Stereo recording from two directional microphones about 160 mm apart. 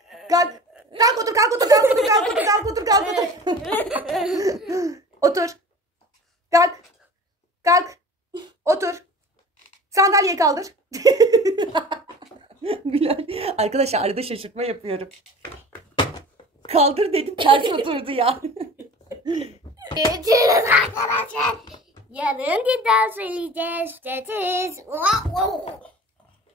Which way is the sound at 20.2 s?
20° right (ahead or behind).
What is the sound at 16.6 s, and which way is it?
A woman's voice, 40° right (ahead or behind).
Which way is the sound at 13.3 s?
40° right (ahead or behind).